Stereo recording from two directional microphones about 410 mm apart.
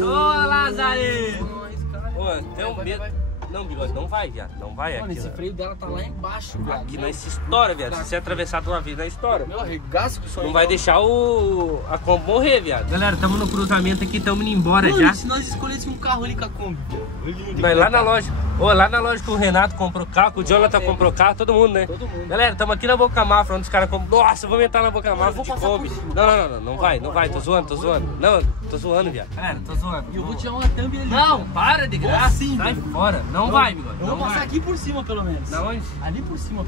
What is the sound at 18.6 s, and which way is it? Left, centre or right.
Speech, centre.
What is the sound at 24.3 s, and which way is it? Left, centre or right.
Speech, left.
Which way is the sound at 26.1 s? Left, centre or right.
Centre.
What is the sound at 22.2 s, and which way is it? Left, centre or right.
Speech, centre.